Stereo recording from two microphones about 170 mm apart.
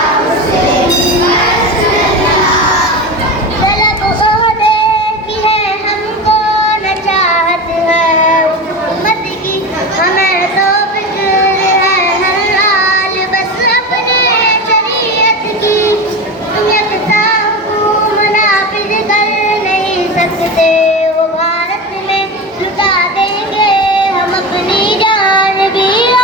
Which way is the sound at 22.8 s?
30° left (ahead or behind).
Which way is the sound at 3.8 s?
30° left (ahead or behind).